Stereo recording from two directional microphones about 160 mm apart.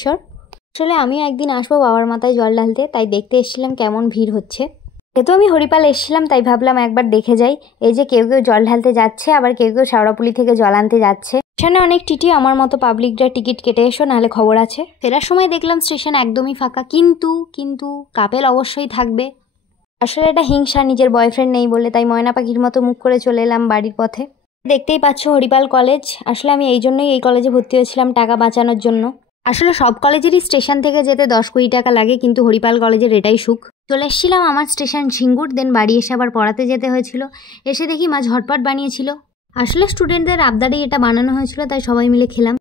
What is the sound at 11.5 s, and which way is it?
Speech, 40° left (ahead or behind).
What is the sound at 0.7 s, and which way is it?
A woman's voice, 40° left (ahead or behind).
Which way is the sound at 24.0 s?
Centre (ahead or behind).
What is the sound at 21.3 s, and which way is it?
A woman's voice, 25° left (ahead or behind).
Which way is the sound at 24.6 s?
45° left (ahead or behind).